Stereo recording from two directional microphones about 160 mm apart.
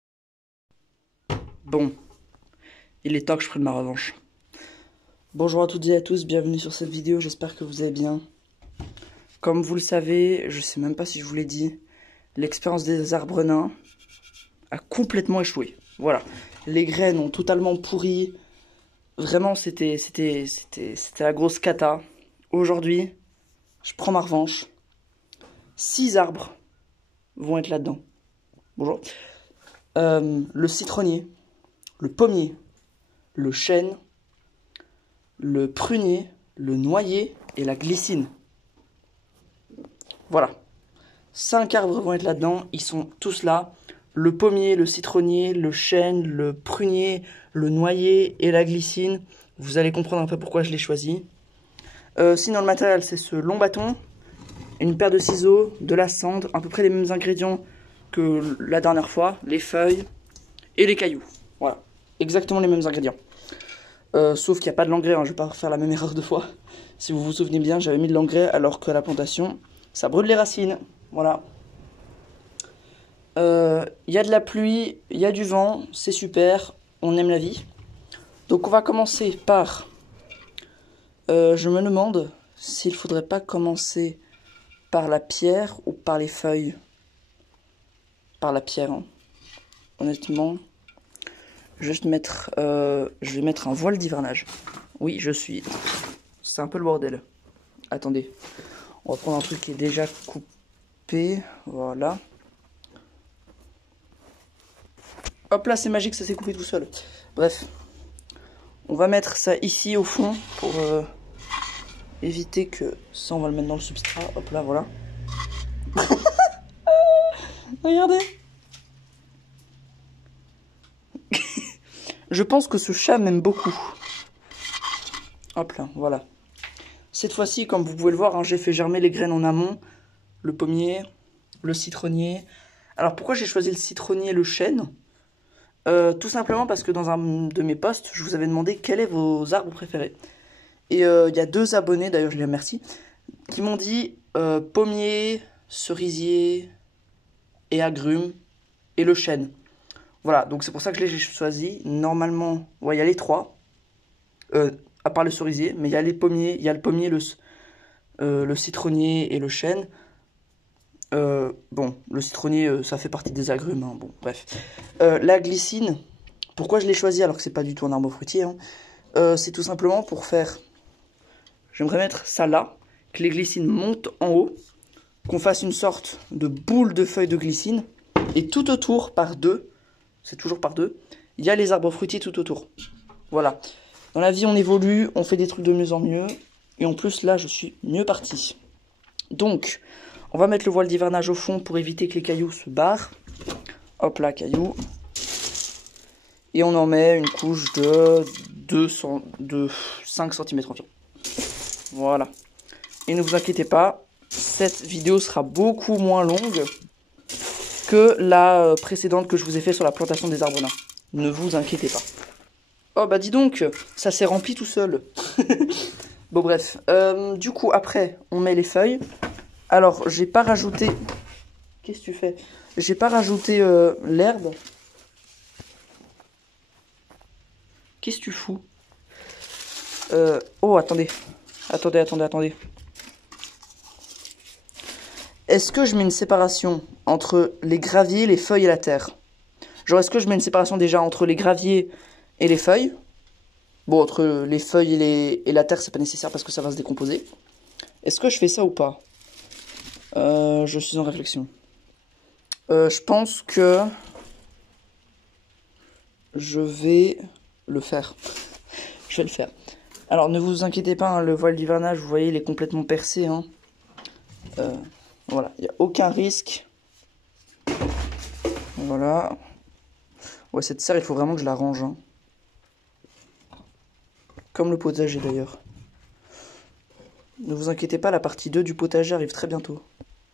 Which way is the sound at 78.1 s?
25° left (ahead or behind).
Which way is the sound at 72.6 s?
40° left (ahead or behind).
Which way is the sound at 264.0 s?
30° left (ahead or behind).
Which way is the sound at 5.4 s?
30° left (ahead or behind).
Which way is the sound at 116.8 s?
35° left (ahead or behind).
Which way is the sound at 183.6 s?
35° left (ahead or behind).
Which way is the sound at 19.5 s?
10° left (ahead or behind).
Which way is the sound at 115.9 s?
30° left (ahead or behind).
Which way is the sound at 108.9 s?
15° left (ahead or behind).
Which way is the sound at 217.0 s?
35° left (ahead or behind).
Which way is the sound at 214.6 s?
20° left (ahead or behind).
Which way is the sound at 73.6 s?
15° left (ahead or behind).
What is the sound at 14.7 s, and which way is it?
Speech, 5° left (ahead or behind).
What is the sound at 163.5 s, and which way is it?
Speech, 5° left (ahead or behind).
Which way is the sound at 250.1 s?
50° left (ahead or behind).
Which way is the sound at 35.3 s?
30° left (ahead or behind).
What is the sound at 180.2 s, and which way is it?
Speech, 10° left (ahead or behind).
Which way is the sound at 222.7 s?
20° left (ahead or behind).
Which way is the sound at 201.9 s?
5° left (ahead or behind).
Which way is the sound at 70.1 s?
30° left (ahead or behind).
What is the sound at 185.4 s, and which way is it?
Speech, 50° left (ahead or behind).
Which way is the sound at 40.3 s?
25° left (ahead or behind).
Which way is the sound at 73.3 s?
35° left (ahead or behind).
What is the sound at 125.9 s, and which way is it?
Speech, 30° left (ahead or behind).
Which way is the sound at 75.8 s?
35° left (ahead or behind).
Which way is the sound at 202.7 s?
15° left (ahead or behind).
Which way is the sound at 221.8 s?
55° left (ahead or behind).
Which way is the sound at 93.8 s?
15° left (ahead or behind).